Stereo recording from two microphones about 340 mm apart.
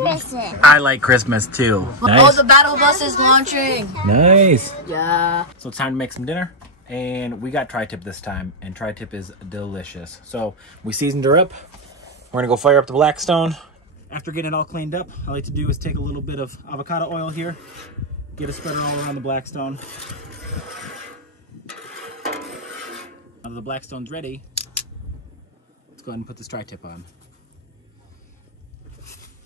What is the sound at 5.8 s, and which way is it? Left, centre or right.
Speech, centre.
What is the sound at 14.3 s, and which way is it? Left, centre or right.
Speech, left.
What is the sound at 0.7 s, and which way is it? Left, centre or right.
A man's voice, centre.